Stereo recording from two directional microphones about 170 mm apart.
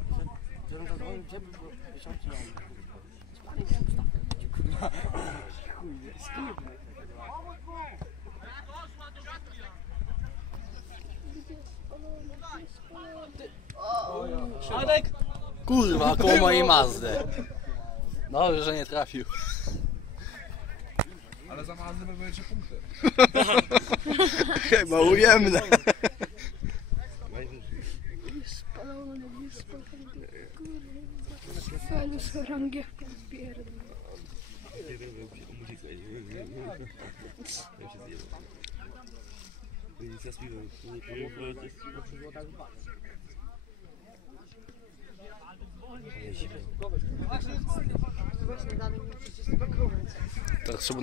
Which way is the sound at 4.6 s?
35° left (ahead or behind).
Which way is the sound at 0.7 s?
30° left (ahead or behind).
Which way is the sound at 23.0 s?
5° left (ahead or behind).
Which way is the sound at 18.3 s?
30° left (ahead or behind).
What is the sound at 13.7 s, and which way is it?
Speech, 30° right (ahead or behind).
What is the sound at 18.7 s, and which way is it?
A man's voice, 15° left (ahead or behind).